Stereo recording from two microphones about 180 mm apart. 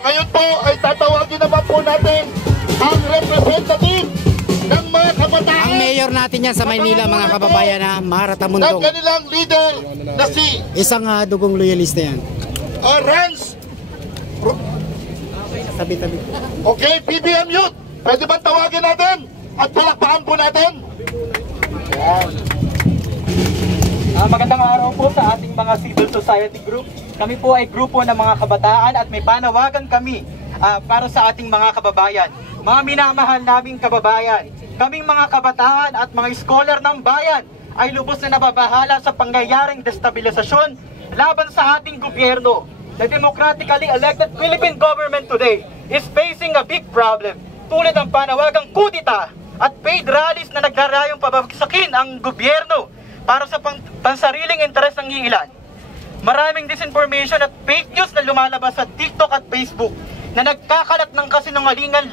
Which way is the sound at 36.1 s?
45° left (ahead or behind).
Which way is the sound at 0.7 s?
10° left (ahead or behind).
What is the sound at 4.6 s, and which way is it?
Music, 50° left (ahead or behind).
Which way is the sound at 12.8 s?
50° left (ahead or behind).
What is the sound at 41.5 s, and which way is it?
Speech, 50° left (ahead or behind).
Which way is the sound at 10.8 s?
25° left (ahead or behind).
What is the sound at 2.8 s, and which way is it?
Music, 25° left (ahead or behind).